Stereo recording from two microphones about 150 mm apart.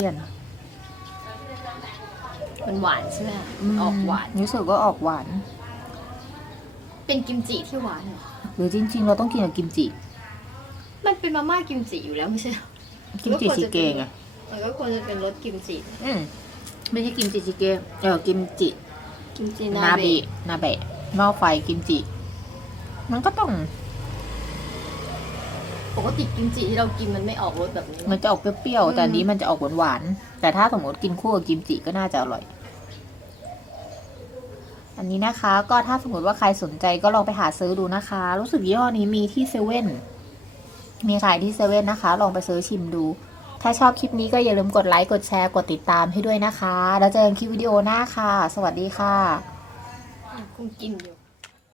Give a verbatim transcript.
เปลี่ยนมันหวานใช่ไหมออกหวานรู้สึกว่าออกหวานเป็นกิมจิที่หวานเหรอหรือจริงๆเราต้องกินกับกิมจิมันเป็นมาม่ากิมจิอยู่แล้วไม่ใช่กิมจิชิเกะไงมันก็ควรจะเป็นรสกิมจิอืมไม่ใช่กิมจิชิเกะเออกิมจิกิมจินาเบะนาเบะหม้อไฟกิมจิมันก็ต้องปกติกิมจิที่เรากินมันไม่ออกรสแบบนี้มันจะออกเปรี้ยวๆแต่อันนี้มันจะออกหวานๆแต่ถ้าสมมติกินคู่กับกิมจิก็น่าจะอร่อยอันนี้นะคะก็ถ้าสมมติว่าใครสนใจก็ลองไปหาซื้อดูนะคะรู้สึกยี่ห้อนี้มีที่เซเว่นมีขายที่เซเว่นนะคะลองไปซื้อชิมดูถ้าชอบคลิปนี้ก็อย่าลืมกดไลค์กดแชร์กดติดตามให้ด้วยนะคะแล้วเจอกันคลิปวิดีโอหน้าค่ะสวัสดีค่ะคงกินอยู่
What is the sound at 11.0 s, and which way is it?
A woman's voice, 40° right (ahead or behind).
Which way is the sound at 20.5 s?
15° left (ahead or behind).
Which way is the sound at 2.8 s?
30° right (ahead or behind).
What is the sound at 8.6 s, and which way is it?
Speech, 15° left (ahead or behind).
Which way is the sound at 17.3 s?
10° left (ahead or behind).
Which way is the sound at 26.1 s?
30° right (ahead or behind).